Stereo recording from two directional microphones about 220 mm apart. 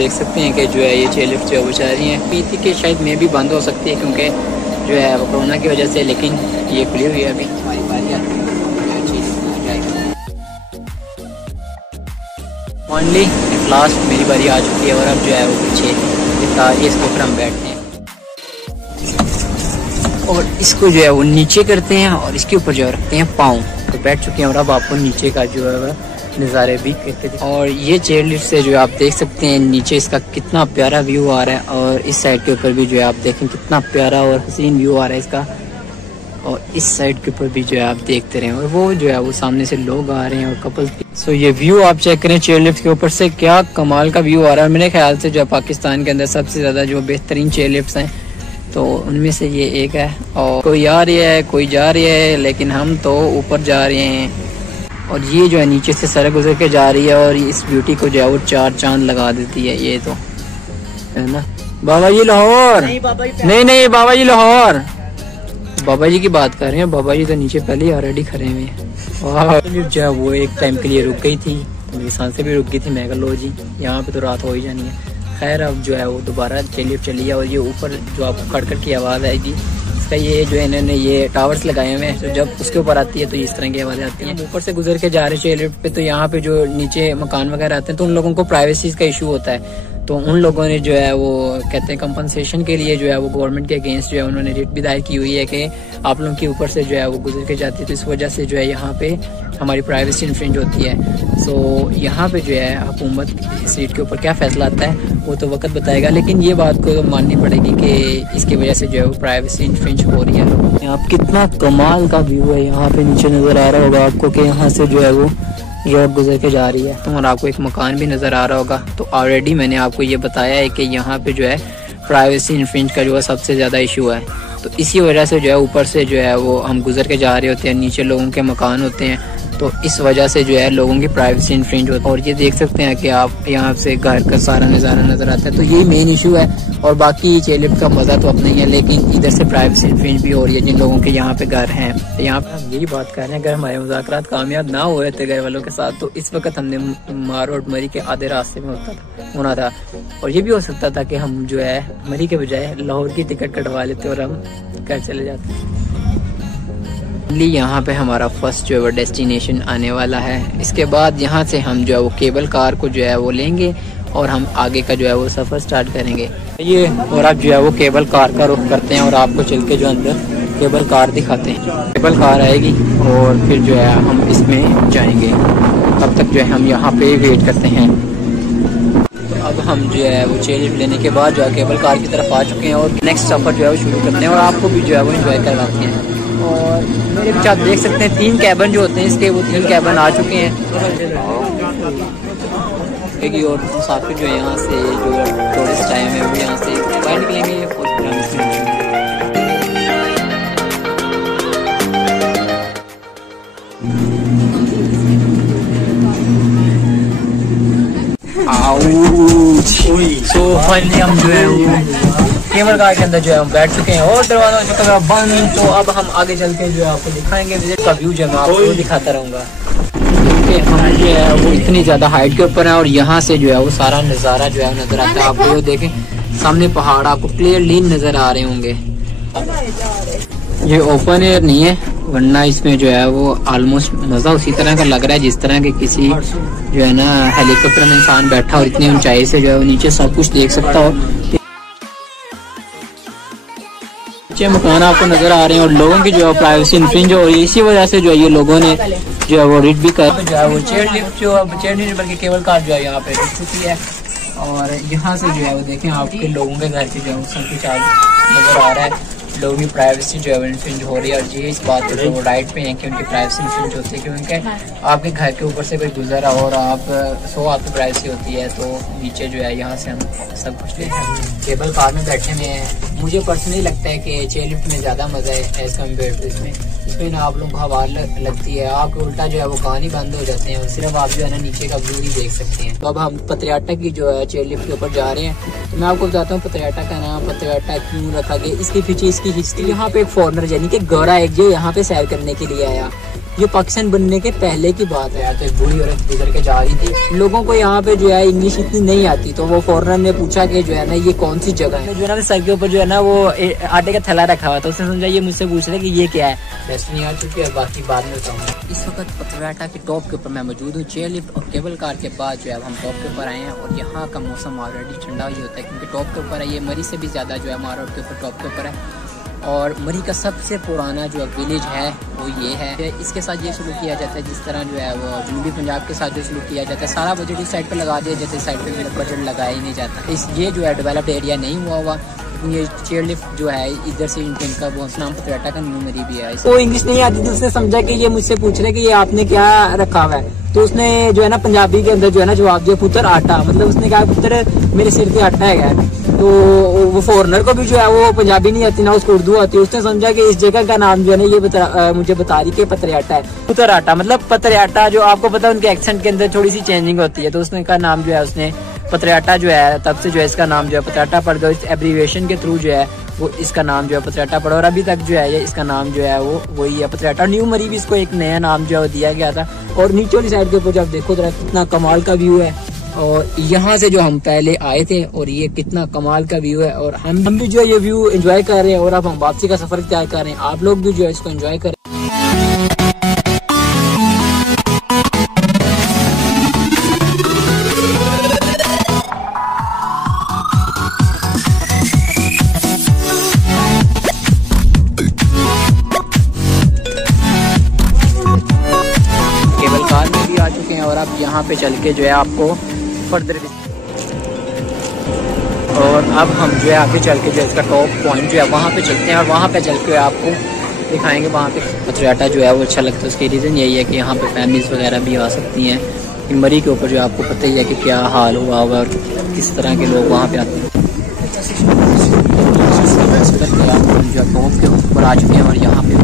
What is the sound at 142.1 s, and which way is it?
Speech, 10° right (ahead or behind).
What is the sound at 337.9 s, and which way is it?
Speech, 30° left (ahead or behind).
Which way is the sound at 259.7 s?
Centre (ahead or behind).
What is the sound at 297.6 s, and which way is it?
A man's voice, 5° left (ahead or behind).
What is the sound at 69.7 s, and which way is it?
Speech, 10° right (ahead or behind).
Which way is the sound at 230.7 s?
Centre (ahead or behind).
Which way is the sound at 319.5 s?
Centre (ahead or behind).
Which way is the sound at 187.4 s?
10° left (ahead or behind).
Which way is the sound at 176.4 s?
10° left (ahead or behind).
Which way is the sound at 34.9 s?
10° left (ahead or behind).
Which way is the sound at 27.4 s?
Centre (ahead or behind).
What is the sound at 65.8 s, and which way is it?
A man's voice, centre (ahead or behind).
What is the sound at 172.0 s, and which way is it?
A man's voice, 10° left (ahead or behind).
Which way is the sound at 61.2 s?
10° left (ahead or behind).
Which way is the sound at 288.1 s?
Centre (ahead or behind).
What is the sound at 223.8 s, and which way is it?
Speech, 5° right (ahead or behind).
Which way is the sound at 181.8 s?
Centre (ahead or behind).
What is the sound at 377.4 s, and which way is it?
A man's voice, 15° left (ahead or behind).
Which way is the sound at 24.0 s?
5° right (ahead or behind).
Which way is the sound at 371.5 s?
25° left (ahead or behind).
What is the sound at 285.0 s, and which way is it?
Speech, centre (ahead or behind).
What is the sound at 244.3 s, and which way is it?
Speech, 5° right (ahead or behind).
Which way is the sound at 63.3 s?
5° left (ahead or behind).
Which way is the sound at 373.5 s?
35° left (ahead or behind).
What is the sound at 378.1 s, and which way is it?
Speech, centre (ahead or behind).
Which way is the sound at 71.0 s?
10° right (ahead or behind).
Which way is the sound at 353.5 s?
10° right (ahead or behind).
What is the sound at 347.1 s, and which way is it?
Speech, 10° left (ahead or behind).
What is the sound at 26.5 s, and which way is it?
Speech, 10° right (ahead or behind).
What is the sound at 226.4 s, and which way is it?
Speech, 5° right (ahead or behind).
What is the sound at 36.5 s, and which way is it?
Speech, 10° right (ahead or behind).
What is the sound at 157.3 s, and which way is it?
Speech, 5° left (ahead or behind).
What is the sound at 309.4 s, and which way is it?
Speech, centre (ahead or behind).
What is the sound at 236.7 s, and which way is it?
Speech, 10° right (ahead or behind).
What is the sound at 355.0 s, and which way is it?
Speech, 10° right (ahead or behind).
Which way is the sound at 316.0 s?
Centre (ahead or behind).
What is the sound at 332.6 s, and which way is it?
Speech, 5° right (ahead or behind).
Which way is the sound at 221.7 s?
5° left (ahead or behind).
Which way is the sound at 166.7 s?
Centre (ahead or behind).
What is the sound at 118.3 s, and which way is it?
Speech, centre (ahead or behind).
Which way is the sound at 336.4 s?
5° left (ahead or behind).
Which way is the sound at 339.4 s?
10° left (ahead or behind).